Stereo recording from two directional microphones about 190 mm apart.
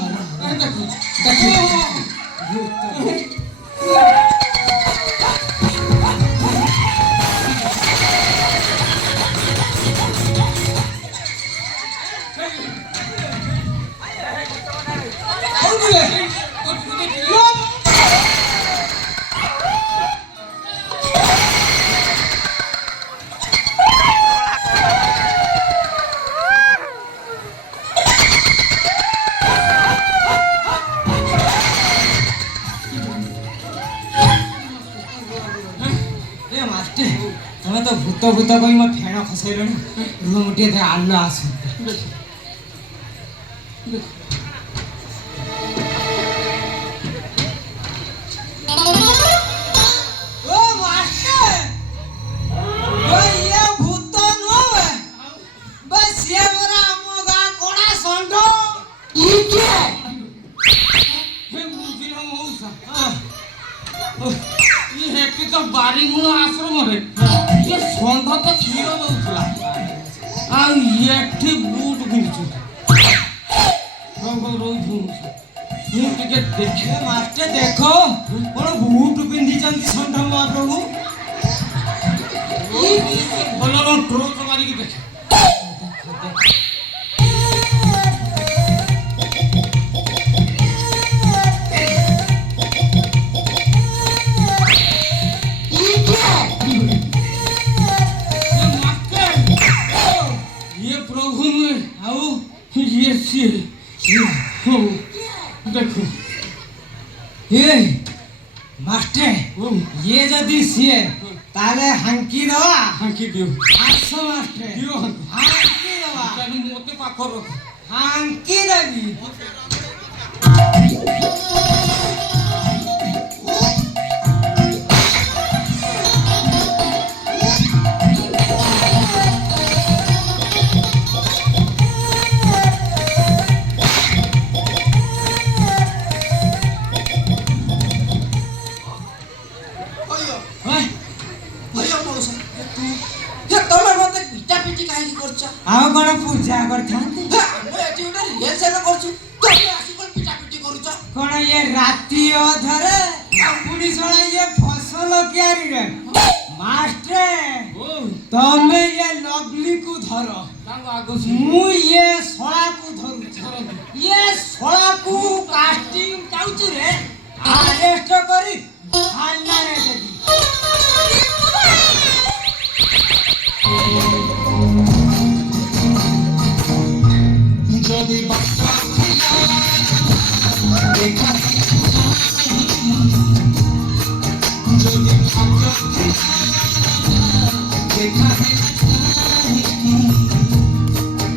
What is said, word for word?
দেখো તમે તો ભૂતો ભૂતો કોઈ માં ફેણો ખસેલો ને રૂમ ઉઠે તે આલ્લો આસુ ઓ માસ્ટર ઓ ये ભૂતો નો હે બસ ये વરા મોગા કોડા સોંડો ઈ કે હે મુજી નો મોસા ઈ હે કે તો બારી મૂળ આશ્રમ રે ये सोंधा तो खीरो में उठला आ ये ठी बूट बिरचू हम हम रोज घूम ये के देखे मास्टर देखो बड़ा बूट पिंदी चंदी सोंधा महाप्रभु ये बोलो लो ट्रोक मारी की देखे देखो ये मास्टर ये जदी सिए ताले हंकी दवा हंकी दियो आसो मास्टर दियो हंकी दवा तने मोते पाखर रखो हंकी देबी आओ कोन पूजा करथांती हम एटी उडे रिहर्सल करछु तो आसी कोन पिटा पिटी करूछ कोन ये राती अधरे पुलिस वाला ये फसल क्यारी रे मास्टर तमे ये लवली को धरो मु ये सोळा को धरू ये सोळा को कास्टिंग चाउछ रे अरेस्ट करी थाना रे देबी जदी बच्चा देखा जदी बच्चा देखा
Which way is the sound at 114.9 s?
40° left (ahead or behind).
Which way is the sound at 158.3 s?
45° left (ahead or behind).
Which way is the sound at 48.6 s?
45° left (ahead or behind).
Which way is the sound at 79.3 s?
40° left (ahead or behind).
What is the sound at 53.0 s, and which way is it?
Music, 45° left (ahead or behind).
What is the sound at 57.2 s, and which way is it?
Child singing, 50° left (ahead or behind).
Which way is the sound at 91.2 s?
45° left (ahead or behind).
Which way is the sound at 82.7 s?
45° left (ahead or behind).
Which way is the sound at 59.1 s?
45° left (ahead or behind).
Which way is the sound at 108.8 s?
45° left (ahead or behind).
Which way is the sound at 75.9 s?
40° left (ahead or behind).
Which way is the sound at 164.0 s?
45° left (ahead or behind).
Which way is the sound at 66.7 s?
40° left (ahead or behind).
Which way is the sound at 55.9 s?
50° left (ahead or behind).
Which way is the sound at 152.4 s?
45° left (ahead or behind).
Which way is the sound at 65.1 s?
40° left (ahead or behind).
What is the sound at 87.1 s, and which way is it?
Music, 45° left (ahead or behind).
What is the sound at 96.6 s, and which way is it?
Music, 50° left (ahead or behind).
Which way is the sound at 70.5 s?
40° left (ahead or behind).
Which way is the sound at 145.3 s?
45° left (ahead or behind).